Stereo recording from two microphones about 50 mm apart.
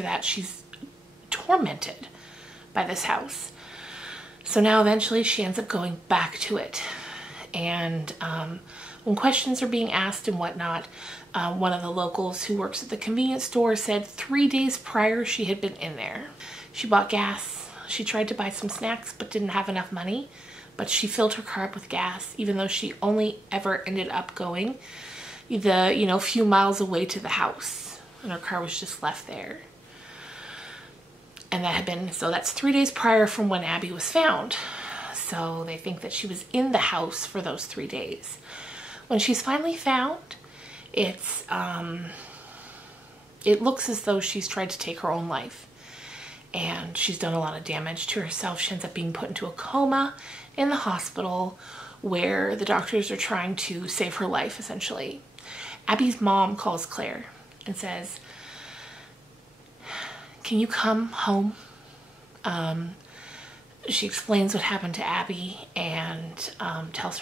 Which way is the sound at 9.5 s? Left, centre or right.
Centre.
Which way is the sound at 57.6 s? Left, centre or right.
Centre.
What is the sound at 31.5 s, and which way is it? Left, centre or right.
A woman's voice, centre.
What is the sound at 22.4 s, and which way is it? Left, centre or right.
Speech, centre.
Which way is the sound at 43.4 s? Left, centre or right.
Right.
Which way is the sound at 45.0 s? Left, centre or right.
Centre.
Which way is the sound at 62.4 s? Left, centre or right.
Centre.